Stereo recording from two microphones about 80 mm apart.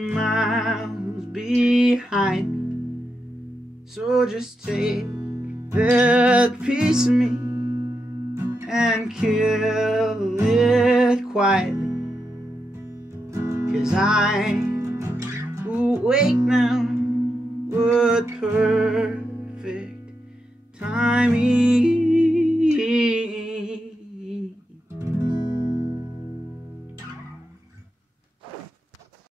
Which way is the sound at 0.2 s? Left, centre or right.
Centre.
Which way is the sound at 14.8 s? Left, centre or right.
Right.